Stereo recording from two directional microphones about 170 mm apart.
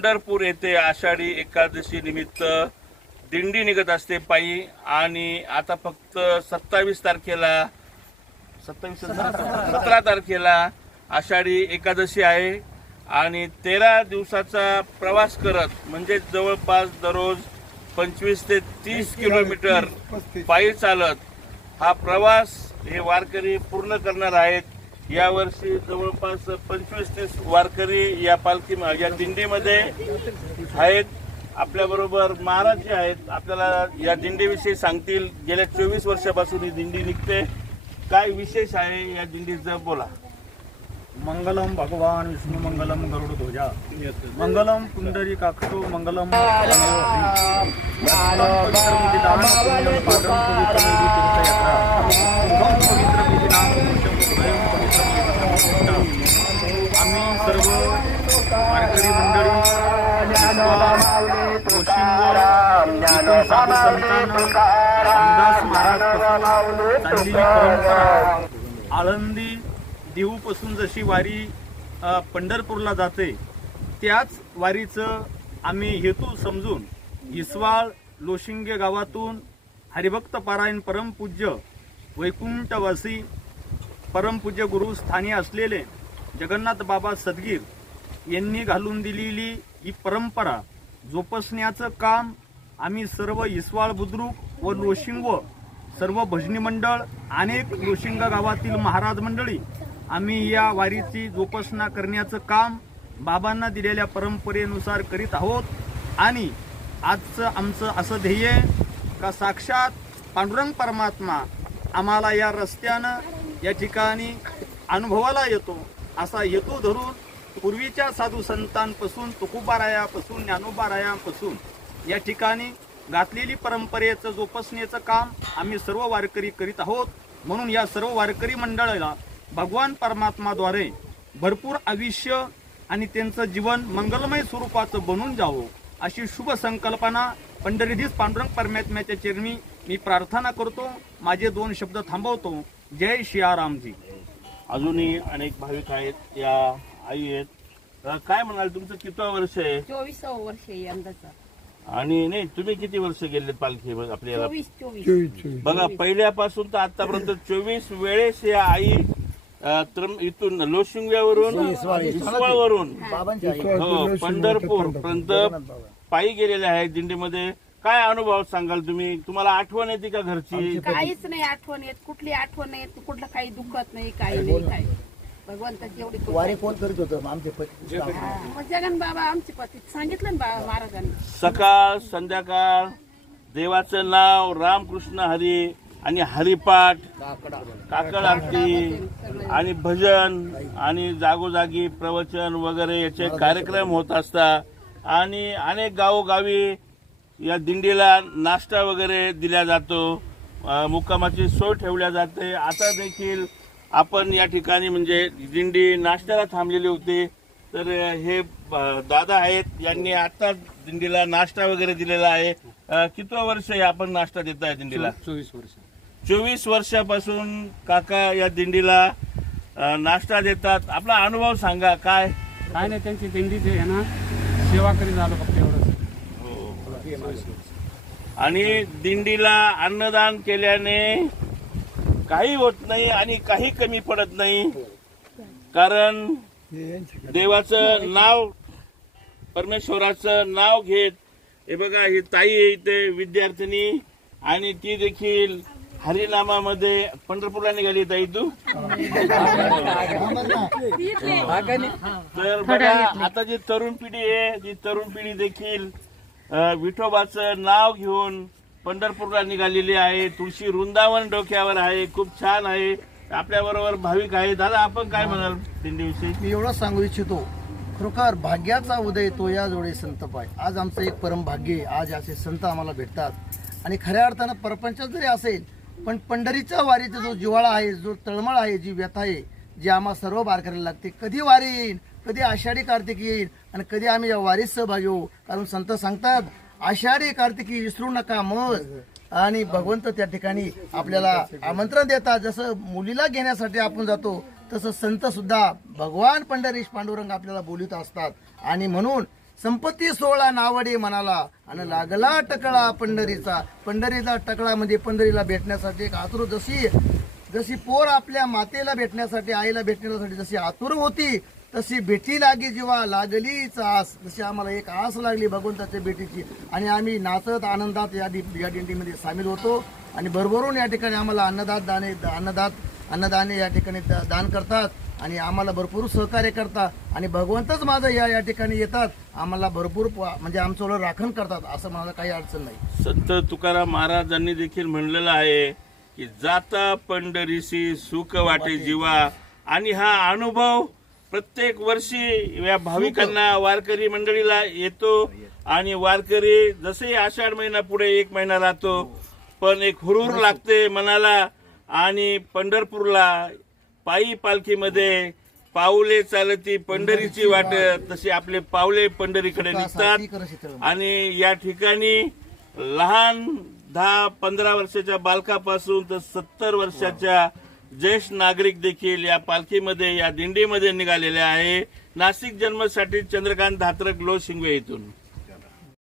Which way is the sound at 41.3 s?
Centre (ahead or behind).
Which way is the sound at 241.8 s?
70° right (ahead or behind).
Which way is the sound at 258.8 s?
10° right (ahead or behind).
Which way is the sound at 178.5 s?
15° left (ahead or behind).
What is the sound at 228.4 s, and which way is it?
Speech, 10° left (ahead or behind).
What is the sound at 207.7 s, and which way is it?
Speech, 15° left (ahead or behind).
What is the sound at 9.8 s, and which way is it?
Speech, centre (ahead or behind).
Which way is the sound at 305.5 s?
10° left (ahead or behind).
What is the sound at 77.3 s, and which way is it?
A man's voice, 10° left (ahead or behind).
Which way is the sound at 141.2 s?
5° left (ahead or behind).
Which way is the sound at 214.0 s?
20° left (ahead or behind).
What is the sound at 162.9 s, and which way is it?
Speech, 10° left (ahead or behind).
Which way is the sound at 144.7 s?
10° right (ahead or behind).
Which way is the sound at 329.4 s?
10° left (ahead or behind).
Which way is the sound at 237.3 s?
25° right (ahead or behind).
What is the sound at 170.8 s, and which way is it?
Speech, 10° left (ahead or behind).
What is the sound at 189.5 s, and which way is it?
Speech, 15° right (ahead or behind).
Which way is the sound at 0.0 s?
Centre (ahead or behind).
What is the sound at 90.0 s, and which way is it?
Speech, 5° left (ahead or behind).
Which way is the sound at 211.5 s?
20° left (ahead or behind).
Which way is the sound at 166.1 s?
Centre (ahead or behind).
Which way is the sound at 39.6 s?
20° right (ahead or behind).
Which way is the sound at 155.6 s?
20° right (ahead or behind).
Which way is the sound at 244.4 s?
40° right (ahead or behind).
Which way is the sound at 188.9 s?
20° left (ahead or behind).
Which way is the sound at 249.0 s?
45° left (ahead or behind).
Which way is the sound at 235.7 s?
10° right (ahead or behind).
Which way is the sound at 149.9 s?
10° left (ahead or behind).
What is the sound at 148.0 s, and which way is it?
Speech, 15° right (ahead or behind).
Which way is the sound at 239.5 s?
30° right (ahead or behind).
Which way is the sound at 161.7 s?
35° left (ahead or behind).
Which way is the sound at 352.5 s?
10° right (ahead or behind).